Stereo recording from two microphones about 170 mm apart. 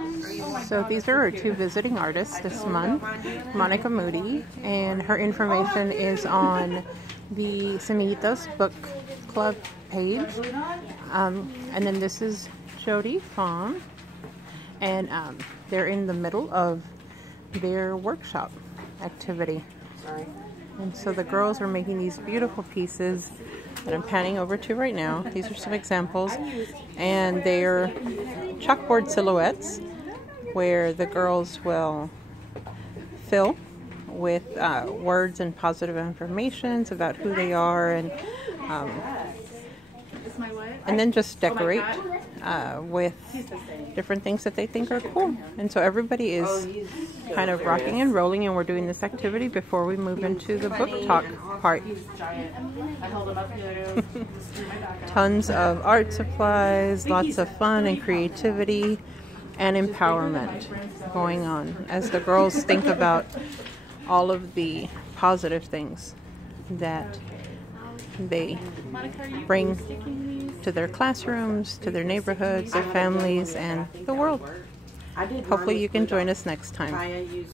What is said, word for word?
So these are our two visiting artists this month, Monica Moody, and her information is on the Semillitos Book Club page. Um, and then this is Jody Fong, and um, they're in the middle of their workshop activity. Sorry. And so the girls are making these beautiful pieces that I'm panning over to right now. These are some examples, and they're chalkboard silhouettes where the girls will fill with uh, words and positive affirmations about who they are, and um, and then just decorate uh, with different things that they think are cool. And so everybody is kind of rocking and rolling, and we're doing this activity before we move into the book talk part. Tons of art supplies, lots of fun and creativity and empowerment going on as the girls think about all of the positive things that they bring to their classrooms, to their neighborhoods, their families, and the world. Hopefully you can join us next time.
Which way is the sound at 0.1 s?
20° right (ahead or behind).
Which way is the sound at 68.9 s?
Centre (ahead or behind).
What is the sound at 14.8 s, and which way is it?
Speech, 25° right (ahead or behind).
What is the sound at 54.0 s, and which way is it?
Speech, centre (ahead or behind).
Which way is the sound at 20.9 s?
20° right (ahead or behind).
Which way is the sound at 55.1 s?
Centre (ahead or behind).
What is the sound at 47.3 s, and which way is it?
Speech, 10° right (ahead or behind).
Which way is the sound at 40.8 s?
Centre (ahead or behind).